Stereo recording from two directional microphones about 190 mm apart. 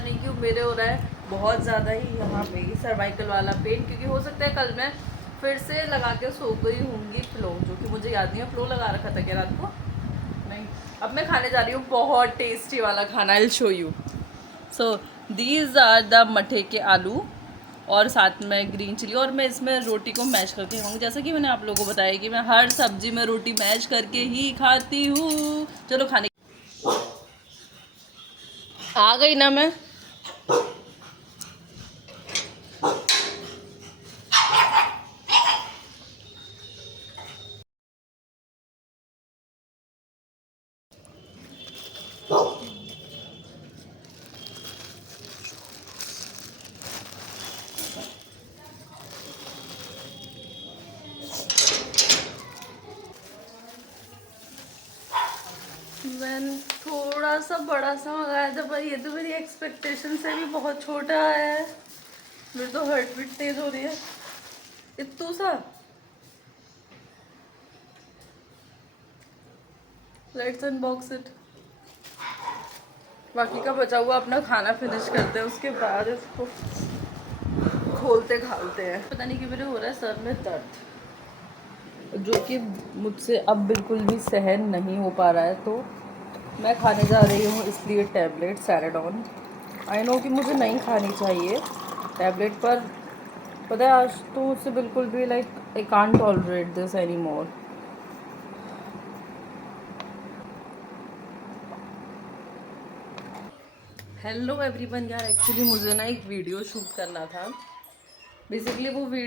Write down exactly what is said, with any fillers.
नहीं क्यों मेरे हो रहा है बहुत ज़्यादा ही यहाँ पे सर्वाइकल वाला पेन, क्योंकि हो सकता है कल मैं फिर से लगा के सो गई होंगी फ्लो, जो कि मुझे याद नहीं है फ्लो लगा रखा था क्या रात को, नहीं। अब मैं खाने जा रही हूँ बहुत टेस्टी वाला खाना, I will show you. So these are the मठे के आलू और साथ में ग्रीन चिली, और मैं इसमें रोटी को मैश करके खाऊंगी। जैसा कि मैंने आप लोगों को बताया कि मैं हर सब्जी में रोटी मैश करके ही खाती हूँ। चलो खाने आ गई ना मैं। मैंने थोड़ा सा बड़ा सा मंगाया था, पर ये तो मेरी एक्सपेक्टेशन से भी बहुत छोटा आया है। मेरी तो हार्ट बीट तेज हो रही है। इतू सा लेट्स अनबॉक्स इट। बाकी का बचा हुआ अपना खाना फिनिश करते हैं, उसके बाद इसको खोलते खालते हैं। पता नहीं कि मेरे हो रहा है सर में दर्द, जो कि मुझसे अब बिल्कुल भी सहन नहीं हो पा रहा है। तो मैं खाने जा रही हूँ इसलिए टैबलेट सैराडोन। आई नो कि मुझे नहीं खानी चाहिए टैबलेट, पर पता है आज तो मुझसे बिल्कुल भी like I can't tolerate this any more. Hello everyone, यार एक्चुअली मुझे ना एक वीडियो शूट करना था। बेसिकली वो वीडियो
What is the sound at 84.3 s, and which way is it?
A woman's voice, 10° right (ahead or behind).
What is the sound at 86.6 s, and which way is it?
A woman's voice, 20° left (ahead or behind).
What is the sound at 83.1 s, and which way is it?
Speech, centre (ahead or behind).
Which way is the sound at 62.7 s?
10° left (ahead or behind).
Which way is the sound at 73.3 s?
15° left (ahead or behind).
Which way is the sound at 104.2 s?
5° left (ahead or behind).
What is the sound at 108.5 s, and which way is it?
Speech, 10° left (ahead or behind).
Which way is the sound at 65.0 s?
10° left (ahead or behind).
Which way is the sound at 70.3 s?
15° left (ahead or behind).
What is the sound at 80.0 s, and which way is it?
A woman's voice, 10° right (ahead or behind).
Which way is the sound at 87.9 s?
Centre (ahead or behind).